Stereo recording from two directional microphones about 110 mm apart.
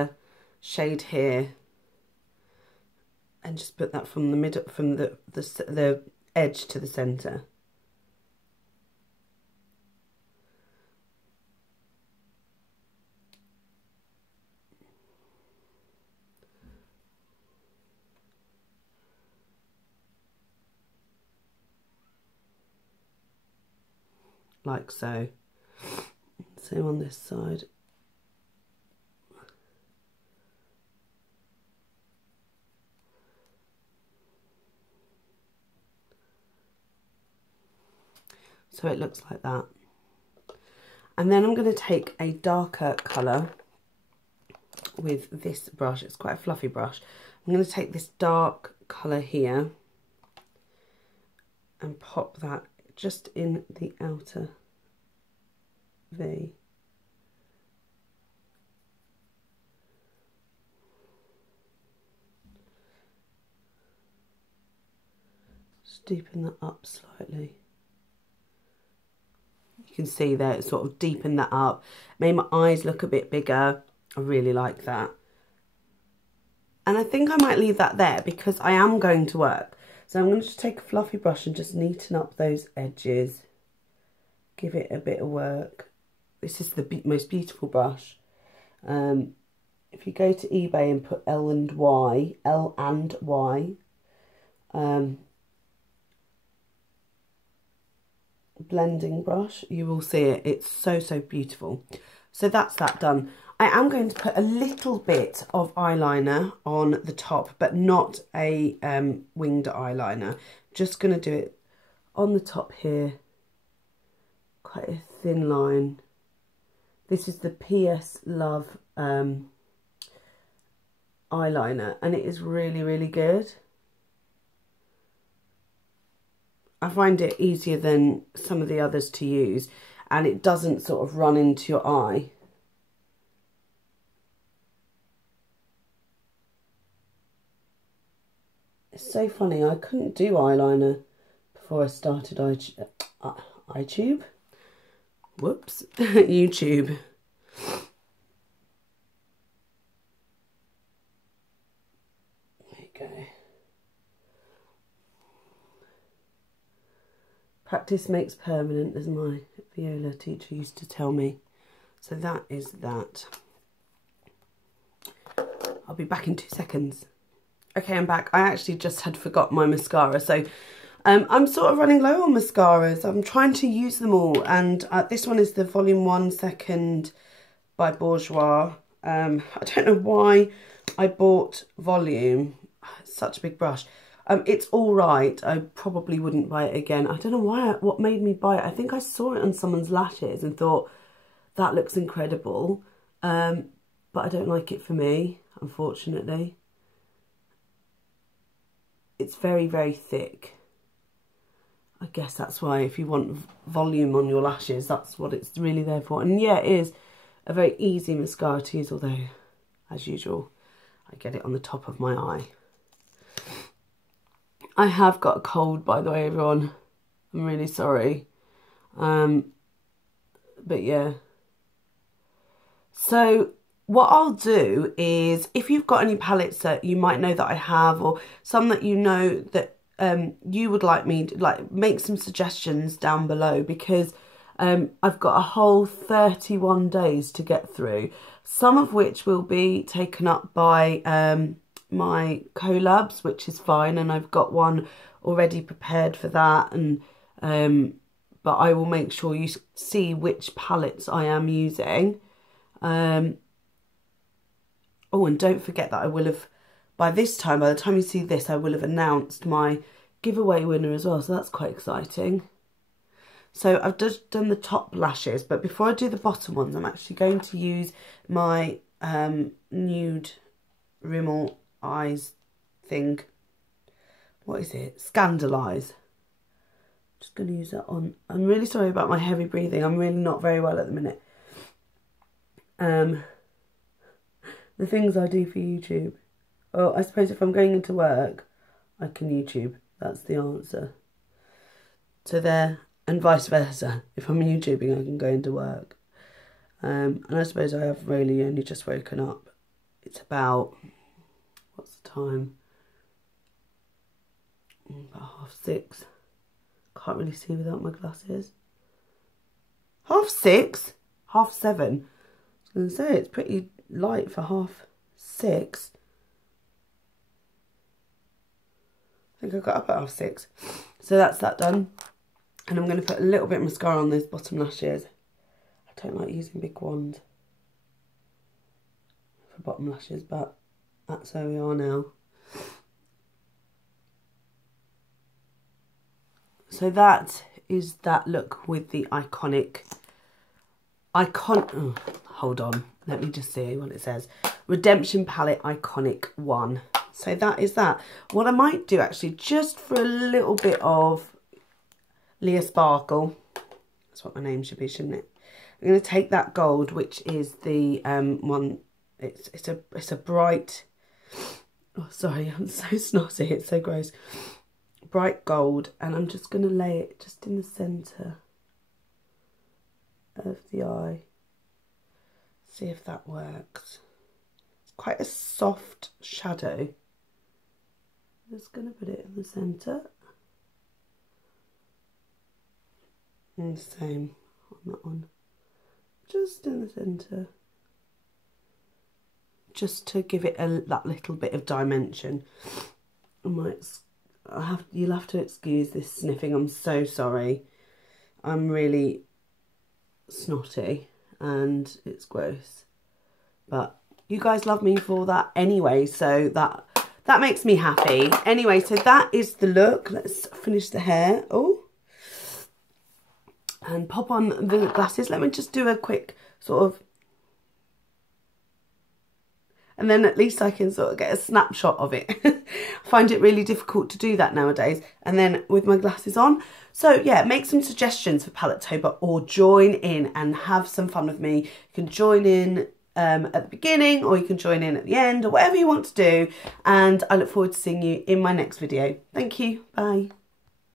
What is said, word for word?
shade here and just put that from the middle, from the, the, the edge to the centre. Like so. Same on this side. So it looks like that. And then I'm going to take a darker colour with this brush. It's quite a fluffy brush. I'm going to take this dark colour here and pop that just in the outer V. Just deepen that up slightly. You can see there, it sort of deepened that up. Made my eyes look a bit bigger. I really like that. And I think I might leave that there because I am going to work. So I'm going to just take a fluffy brush and just neaten up those edges. Give it a bit of work. This is the be most beautiful brush. Um, if you go to eBay and put L and Y, L and Y, um, blending brush, you will see it. It's so, so beautiful. So that's that done. I am going to put a little bit of eyeliner on the top, but not a um, winged eyeliner. Just going to do it on the top here. Quite a thin line. This is the P S Love um, eyeliner, and it is really, really good. I find it easier than some of the others to use, and it doesn't sort of run into your eye. It's so funny, I couldn't do eyeliner before I started uh, iTube. Whoops, YouTube. There you go. Practice makes permanent, as my viola teacher used to tell me. So that is that. I'll be back in two seconds. Okay, I'm back. I actually just had forgot my mascara. So um, I'm sort of running low on mascaras. I'm trying to use them all. And uh, this one is the Volume one Second by Bourjois. Um, I don't know why I bought Volume. It's such a big brush. Um, it's all right. I probably wouldn't buy it again. I don't know why. What made me buy it? I think I saw it on someone's lashes and thought, that looks incredible. Um, but I don't like it for me, unfortunately. It's very, very thick. I guess that's why if you want volume on your lashes, that's what it's really there for. And yeah, it is a very easy mascara to use, although, as usual, I get it on the top of my eye. I have got a cold, by the way, everyone. I'm really sorry. Um, but yeah, So what I'll do is, if you've got any palettes that you might know that I have, or some that you know that um, you would like me to, like, make some suggestions down below, because um, I've got a whole thirty-one days to get through, some of which will be taken up by um, my collabs, which is fine, and I've got one already prepared for that, and um, but I will make sure you see which palettes I am using. Um, oh, and don't forget that I will have, by this time, by the time you see this, I will have announced my giveaway winner as well, so that's quite exciting. So I've just done the top lashes, but before I do the bottom ones, I'm actually going to use my um, nude Rimmel eyes thing. What is it? Scandalise. Just going to use that on. I'm really sorry about my heavy breathing. I'm really not very well at the minute. Um, the things I do for YouTube. Oh, I suppose if I'm going into work, I can YouTube. That's the answer. So there, and vice versa. If I'm YouTubing, I can go into work. Um, and I suppose I have really only just woken up. It's about, what's the time? About half six. Can't really see without my glasses. Half six? Half seven? I was going to say, it's pretty light for half six. I think I got up at half six. So that's that done. And I'm going to put a little bit of mascara on those bottom lashes. I don't like using big ones for bottom lashes, but that's where we are now. So that is that look with the iconic, icon, oh, hold on, let me just see what it says. Redemption Palette Iconic one. So that is that. What I might do actually, just for a little bit of Leah Sparkle, that's what my name should be, shouldn't it? I'm going to take that gold, which is the um, one, it's, it's, a, it's a bright, oh sorry, I'm so snotty, it's so gross. Bright gold, and I'm just going to lay it just in the centre of the eye. See if that works. It's quite a soft shadow. I'm just going to put it in the centre. And the same on that one. Just in the centre. Just to give it a, that little bit of dimension. I might... I have, you'll have to excuse this sniffing, I'm so sorry. I'm really snotty and it's gross. But you guys love me for that anyway, so that that makes me happy. Anyway, so that is the look. Let's finish the hair. Oh. And pop on the glasses. Let me just do a quick sort of... And then at least I can sort of get a snapshot of it. I find it really difficult to do that nowadays. And then with my glasses on. So yeah, make some suggestions for Palette-tober or join in and have some fun with me. You can join in um, at the beginning or you can join in at the end or whatever you want to do. And I look forward to seeing you in my next video. Thank you. Bye.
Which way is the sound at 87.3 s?
Centre (ahead or behind).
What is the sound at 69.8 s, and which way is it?
Speech, centre (ahead or behind).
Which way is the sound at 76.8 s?
Centre (ahead or behind).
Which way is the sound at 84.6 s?
15° left (ahead or behind).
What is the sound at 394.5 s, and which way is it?
Speech, 10° left (ahead or behind).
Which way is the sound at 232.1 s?
Centre (ahead or behind).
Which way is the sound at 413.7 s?
10° left (ahead or behind).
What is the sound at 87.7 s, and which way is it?
Speech, 15° right (ahead or behind).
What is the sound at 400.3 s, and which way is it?
Speech, centre (ahead or behind).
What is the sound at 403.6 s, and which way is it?
Speech, 5° left (ahead or behind).